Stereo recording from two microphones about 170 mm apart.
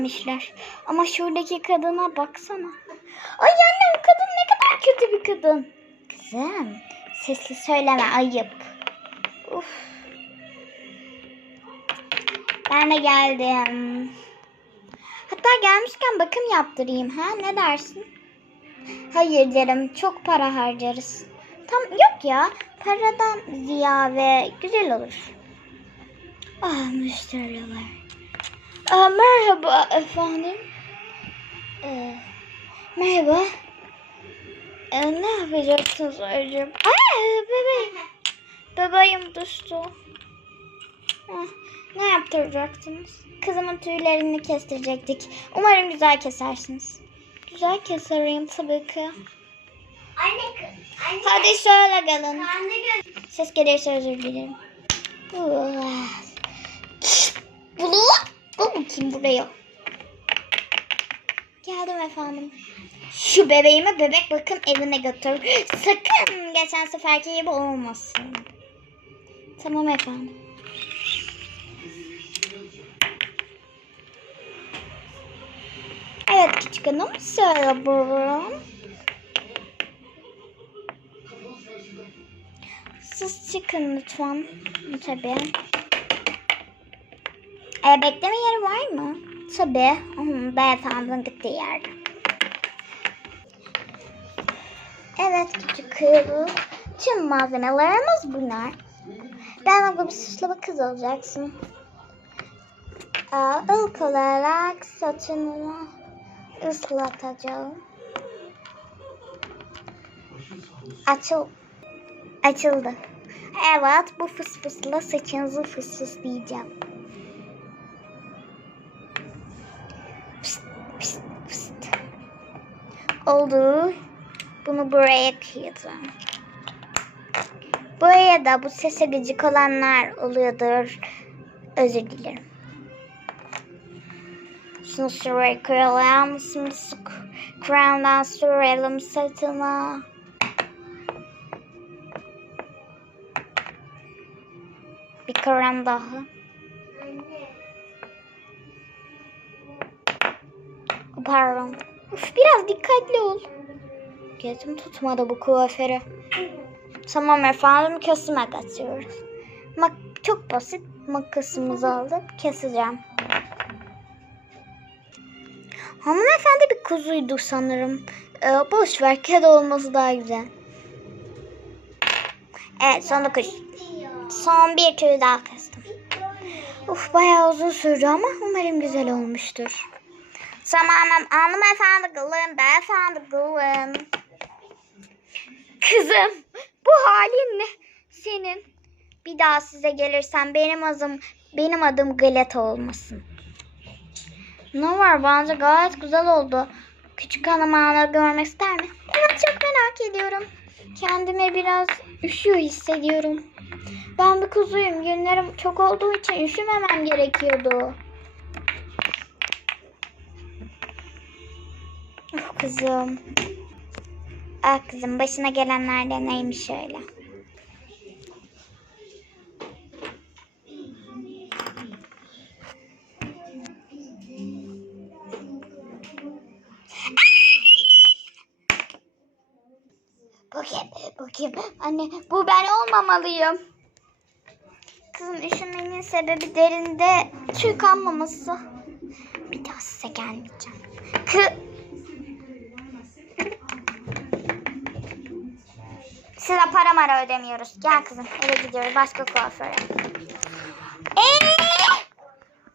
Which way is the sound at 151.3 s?
20° right (ahead or behind).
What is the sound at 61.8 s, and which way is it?
Speech, 35° left (ahead or behind).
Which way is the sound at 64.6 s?
30° left (ahead or behind).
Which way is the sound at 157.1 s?
Centre (ahead or behind).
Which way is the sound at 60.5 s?
5° left (ahead or behind).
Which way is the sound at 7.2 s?
45° left (ahead or behind).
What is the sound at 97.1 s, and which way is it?
A child's voice, 5° left (ahead or behind).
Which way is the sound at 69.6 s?
30° left (ahead or behind).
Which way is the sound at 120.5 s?
Centre (ahead or behind).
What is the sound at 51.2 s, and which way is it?
Speech, 35° left (ahead or behind).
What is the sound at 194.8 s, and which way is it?
Speech, 20° left (ahead or behind).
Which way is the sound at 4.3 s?
15° left (ahead or behind).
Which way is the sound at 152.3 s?
5° right (ahead or behind).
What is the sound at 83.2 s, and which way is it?
A child's voice, 25° left (ahead or behind).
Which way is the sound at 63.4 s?
40° left (ahead or behind).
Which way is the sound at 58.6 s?
25° left (ahead or behind).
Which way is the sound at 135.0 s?
15° right (ahead or behind).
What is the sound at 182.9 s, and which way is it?
Speech, 20° right (ahead or behind).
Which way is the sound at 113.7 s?
25° right (ahead or behind).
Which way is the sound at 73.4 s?
30° left (ahead or behind).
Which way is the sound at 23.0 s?
15° left (ahead or behind).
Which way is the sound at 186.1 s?
10° right (ahead or behind).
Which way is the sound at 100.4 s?
Centre (ahead or behind).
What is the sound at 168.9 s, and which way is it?
Speech, 5° right (ahead or behind).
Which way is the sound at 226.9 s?
Centre (ahead or behind).